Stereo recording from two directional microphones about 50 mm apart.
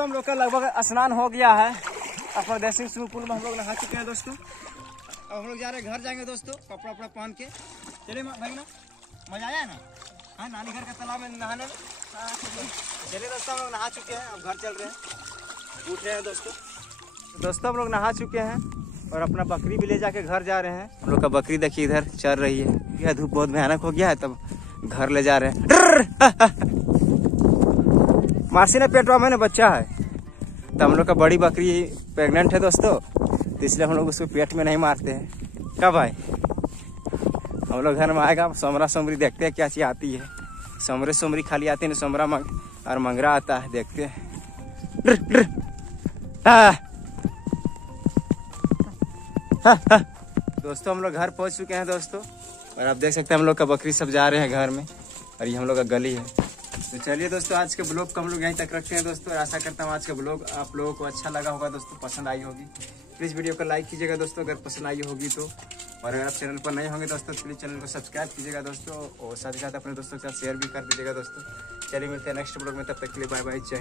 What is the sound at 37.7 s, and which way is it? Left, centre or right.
Speech, right.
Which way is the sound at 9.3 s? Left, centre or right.
Centre.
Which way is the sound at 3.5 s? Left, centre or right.
Right.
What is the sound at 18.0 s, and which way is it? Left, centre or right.
Speech, centre.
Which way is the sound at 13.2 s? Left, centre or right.
Centre.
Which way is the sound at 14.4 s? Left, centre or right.
Left.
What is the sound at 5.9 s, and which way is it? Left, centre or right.
Speech, right.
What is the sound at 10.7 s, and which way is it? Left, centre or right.
Speech, right.